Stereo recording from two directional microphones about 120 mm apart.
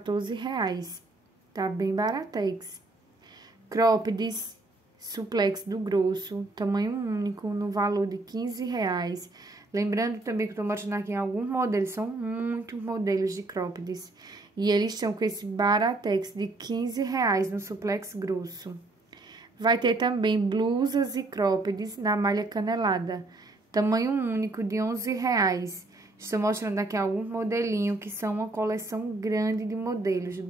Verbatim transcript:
quatorze reais. Tá bem baratex. Croppeds suplex do grosso, tamanho único, no valor de quinze reais. Lembrando também que eu tô mostrando aqui alguns modelos, são muitos modelos de croppeds. E eles estão com esse baratex de quinze reais no suplex grosso. Vai ter também blusas e croppeds na malha canelada, tamanho único de onze reais. Estou mostrando aqui alguns modelinhos que são uma coleção grande de modelos.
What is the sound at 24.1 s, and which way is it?
Speech, 20° right (ahead or behind).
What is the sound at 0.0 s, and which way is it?
Speech, 40° right (ahead or behind).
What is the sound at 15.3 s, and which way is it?
Speech, 35° right (ahead or behind).